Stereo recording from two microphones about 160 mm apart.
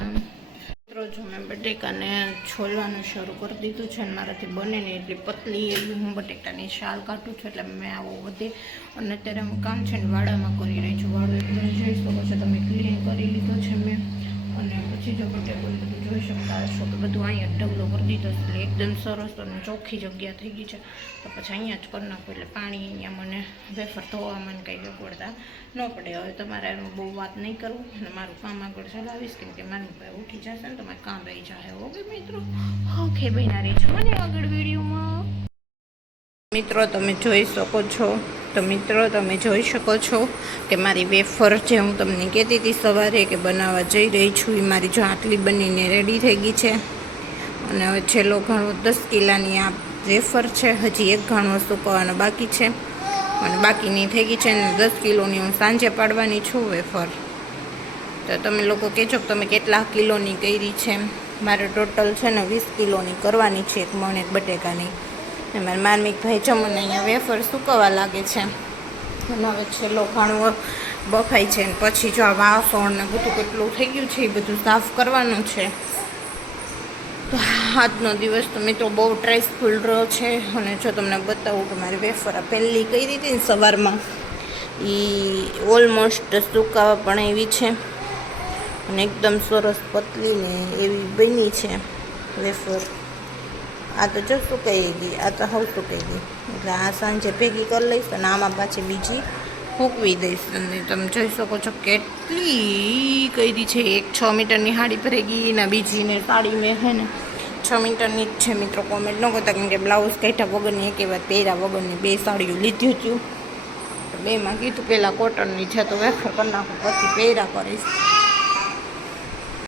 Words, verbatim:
મિત્રો જો મેં બટેકાને છોલવાનું શરૂ કરી દીધું છે અને મારાથી બને ને એટલી પતલી એવી હું બટેકાની શાલ કાઢું છું એટલે મેં આવો વધે અને અત્યારે હું કામ છે ને વાડામાં કરી રહી છું. વાડો એકદમ જોઈ શકો છો તમે, ક્લીન કરી લીધો છે મેં. અને પછી જો બટેકો બધું જોઈ શકતા હશો કે બધું અહીંયા ઢગલો કરી દીધો છે એટલે એકદમ સરસ અને ચોખ્ખી જગ્યા થઈ ગઈ છે. તો પછી અહીંયા જ કરી નાખું એટલે પાણી અહીંયા મને વેફર ધોવામાં કંઈ ગગવડતા ન પડે. હવે તમારે એનું બહુ વાત નહીં કરવું અને મારું કામ આગળ ચલાવીશ કેમ કે મારું ભાઈ ઉઠી જશે ને તો મારે કામ રહી જાય. ઓકે મિત્રો, ઓકે બન્યા રહી છો મને આગળ વિડીયોમાં. મિત્રો તમે જોઈ શકો છો તો મિત્રો તમે જોઈ શકો છો કે મારી વેફર જે હું તમને કહેતી હતી સવારે કે બનાવવા જઈ રહી છું એ મારી જો આટલી બનીને રેડી થઈ ગઈ છે. અને હવે છેલ્લો ઘણો દસ કિલાની આ વેફર છે, હજી એક ઘણો સુકવવાનો બાકી છે અને બાકીની થઈ ગઈ છે અને દસ કિલોની હું સાંજે પાડવાની છું વેફર. તો તમે લોકો કહેજો કે તમે કેટલા કિલોની કરી છે. મારે ટોટલ છે ને વીસ કિલોની કરવાની છે એક મણ એક બટેકાની. મારા માર્મિક ભાઈ જો મને અહીંયા વેફર સૂકવવા લાગે છે અને હવે છેલ્લો ઘણું બફાય છે ને પછી જો આ વાસણ ને બધું કેટલું થઈ ગયું છે એ બધું સાફ કરવાનું છે. તો આજનો દિવસ તો મિત્રો બહુ સ્ટ્રેસફુલ રહ્યો છે. અને જો તમને બતાવું કે મારી વેફર આ પહેલી કઈ રીતે ને સવારમાં એ ઓલમોસ્ટ સૂકાવા પણ એવી છે અને એકદમ સરસ પતલી ને એવી બની છે વેફર. આ તો જો સુકાઈ ગઈ, આ તો હવે સુકાઈ ગઈ એટલે આ સાંજે ભેગી કરી લઈશ અને આમાં પાછી બીજી મૂકવી દઈશ. અને તમે જોઈ શકો છો કેટલી કરી છે. એક છ મીટરની સાડી ભરેગી ને બીજીને સાડી મેં હે ને છ મીટરની જ છે. મિત્રો કોમેન્ટ ન કરતા કેમ કે બ્લાઉઝ કાઢ્યા વગરની એક વાત પહેર્યા વગરની બે સાડીઓ લીધી હતી. તો બેમાં કીધું પહેલાં કોટનની છે તો વેફર કરી નાખું પછી પહેર્યા કરીશ.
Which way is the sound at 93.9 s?
20° left (ahead or behind).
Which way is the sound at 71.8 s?
5° left (ahead or behind).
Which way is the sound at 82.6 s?
5° left (ahead or behind).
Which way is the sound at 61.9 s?
10° left (ahead or behind).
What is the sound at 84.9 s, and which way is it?
A woman's voice, 25° left (ahead or behind).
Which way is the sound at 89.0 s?
5° left (ahead or behind).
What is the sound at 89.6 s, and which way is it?
Speech, 20° left (ahead or behind).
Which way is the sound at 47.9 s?
5° right (ahead or behind).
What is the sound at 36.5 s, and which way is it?
Speech, 10° right (ahead or behind).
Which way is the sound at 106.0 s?
30° left (ahead or behind).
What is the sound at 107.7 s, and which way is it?
A woman's voice, 5° left (ahead or behind).